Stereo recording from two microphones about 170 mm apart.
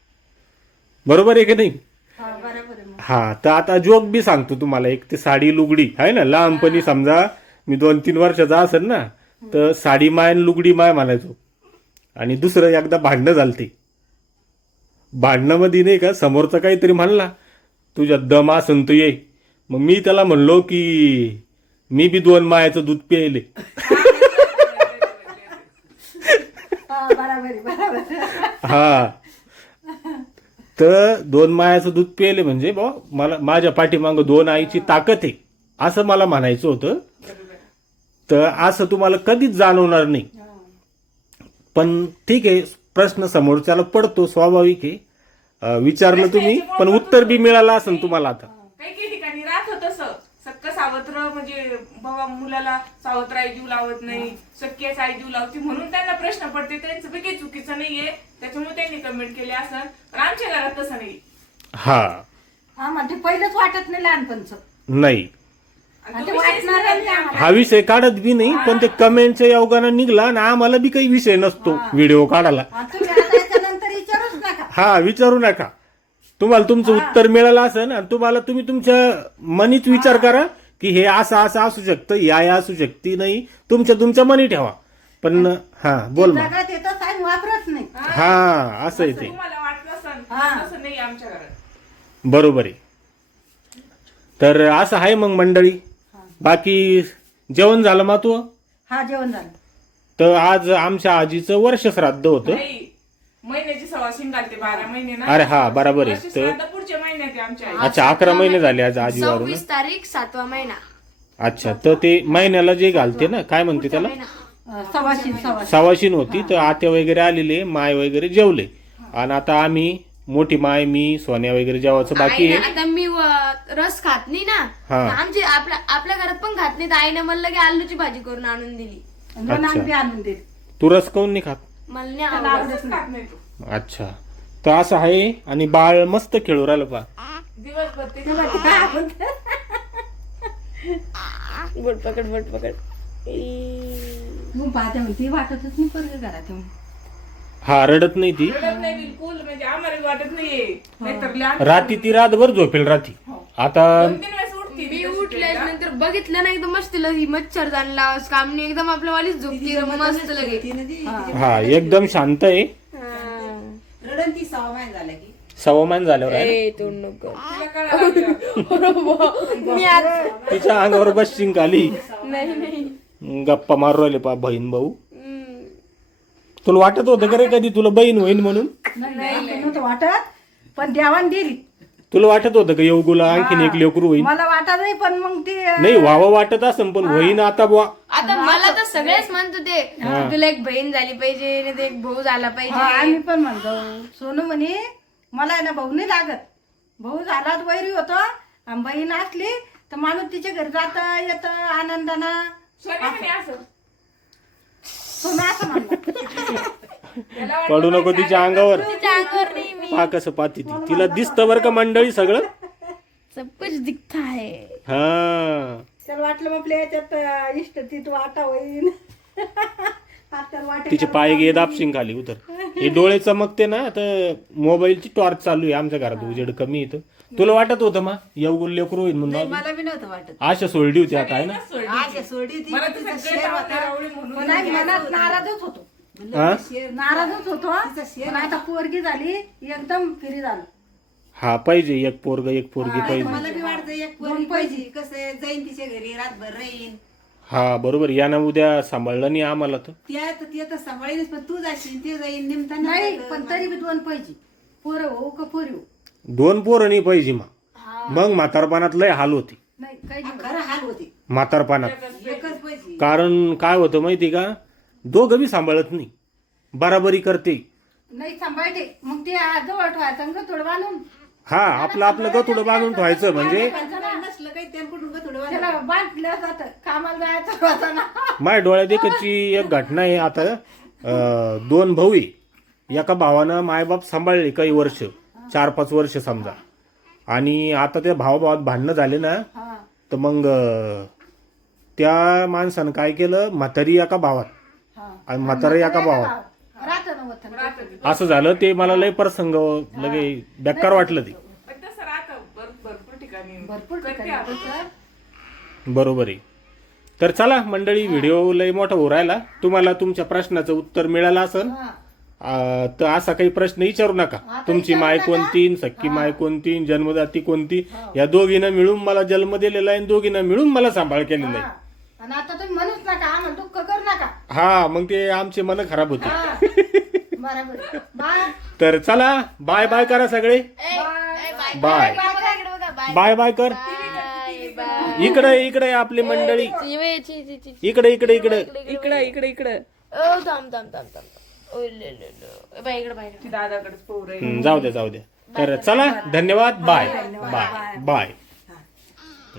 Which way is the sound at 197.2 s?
5° left (ahead or behind).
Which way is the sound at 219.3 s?
55° left (ahead or behind).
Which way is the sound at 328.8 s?
5° right (ahead or behind).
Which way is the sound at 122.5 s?
65° right (ahead or behind).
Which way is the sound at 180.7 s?
5° right (ahead or behind).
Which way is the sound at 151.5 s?
10° right (ahead or behind).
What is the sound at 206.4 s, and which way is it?
A woman's voice, 20° right (ahead or behind).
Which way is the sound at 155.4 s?
70° right (ahead or behind).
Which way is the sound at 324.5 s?
5° right (ahead or behind).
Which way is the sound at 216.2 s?
50° left (ahead or behind).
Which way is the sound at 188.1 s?
35° right (ahead or behind).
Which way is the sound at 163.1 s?
25° left (ahead or behind).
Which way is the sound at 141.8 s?
50° left (ahead or behind).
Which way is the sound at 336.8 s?
30° left (ahead or behind).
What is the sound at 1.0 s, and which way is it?
Speech, 10° right (ahead or behind).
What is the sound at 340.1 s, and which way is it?
A woman's voice, 15° left (ahead or behind).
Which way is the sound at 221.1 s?
Centre (ahead or behind).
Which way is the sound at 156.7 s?
25° right (ahead or behind).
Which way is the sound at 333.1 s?
15° right (ahead or behind).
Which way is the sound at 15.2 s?
15° right (ahead or behind).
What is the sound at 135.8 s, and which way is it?
Speech, 15° right (ahead or behind).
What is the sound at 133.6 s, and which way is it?
Speech, 5° right (ahead or behind).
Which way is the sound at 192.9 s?
Centre (ahead or behind).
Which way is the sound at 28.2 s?
15° right (ahead or behind).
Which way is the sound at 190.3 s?
15° right (ahead or behind).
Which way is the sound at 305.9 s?
10° right (ahead or behind).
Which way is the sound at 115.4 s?
5° right (ahead or behind).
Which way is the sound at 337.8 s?
Centre (ahead or behind).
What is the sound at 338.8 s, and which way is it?
A woman's voice, 90° right.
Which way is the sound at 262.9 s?
10° right (ahead or behind).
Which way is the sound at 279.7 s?
10° right (ahead or behind).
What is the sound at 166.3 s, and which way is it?
Speech, 45° left (ahead or behind).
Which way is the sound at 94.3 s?
10° right (ahead or behind).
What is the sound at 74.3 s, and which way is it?
A man's voice, 15° right (ahead or behind).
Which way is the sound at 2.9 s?
10° right (ahead or behind).